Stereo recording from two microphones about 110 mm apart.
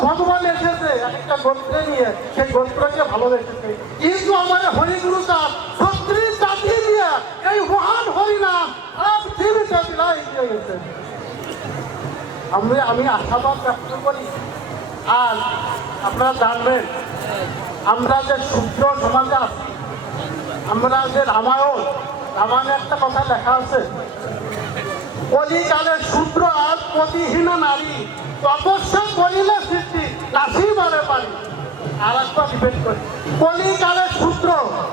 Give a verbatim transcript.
ভগবান এসেছে একটা গোত্রে নিয়ে, সেই গোত্রকে ভালোবেসেছে। কিন্তু আমাদের হরিগুরু দাস ছত্রিশ জাতি দিয়ে এই মহান হরিনাম সব জীবিত বিলাই দিয়ে গেছে। আমি আমি আশাবাদ ব্যক্ত করি। আর আপনারা জানবেন আমরা যে শূদ্র সমাজে আছি, আমরা যে রামায়ণ রামায়ণে একটা কথা লেখা আছে, কলিকালে শূদ্র আর প্রতিহীন নারী তপস্যা করিলে সৃষ্টি নাসি বারে পারি। আর একটা ডিপেন্ড করি, কলিকালে শূদ্র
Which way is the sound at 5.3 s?
40° left (ahead or behind).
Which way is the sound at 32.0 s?
40° left (ahead or behind).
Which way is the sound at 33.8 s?
35° left (ahead or behind).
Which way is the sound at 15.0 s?
35° left (ahead or behind).